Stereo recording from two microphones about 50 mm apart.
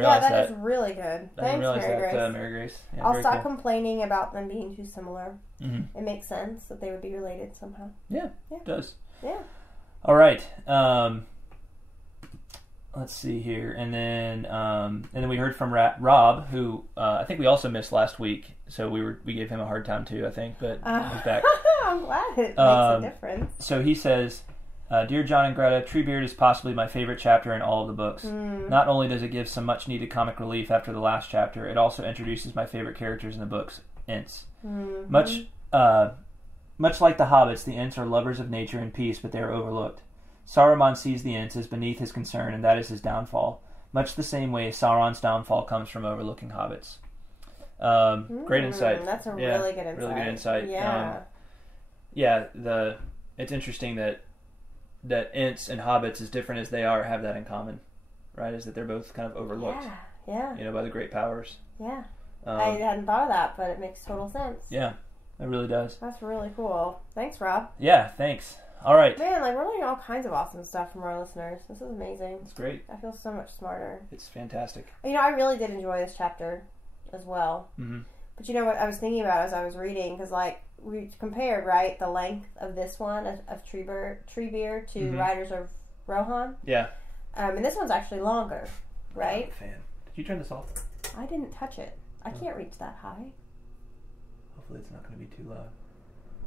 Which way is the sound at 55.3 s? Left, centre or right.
Right.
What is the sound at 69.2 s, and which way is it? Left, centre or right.
A woman's voice, left.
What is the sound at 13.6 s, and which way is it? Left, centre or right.
Speech, right.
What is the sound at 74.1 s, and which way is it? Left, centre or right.
Speech, right.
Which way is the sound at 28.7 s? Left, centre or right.
Right.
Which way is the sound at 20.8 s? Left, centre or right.
Left.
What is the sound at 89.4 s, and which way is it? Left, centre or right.
Speech, centre.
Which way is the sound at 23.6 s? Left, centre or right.
Right.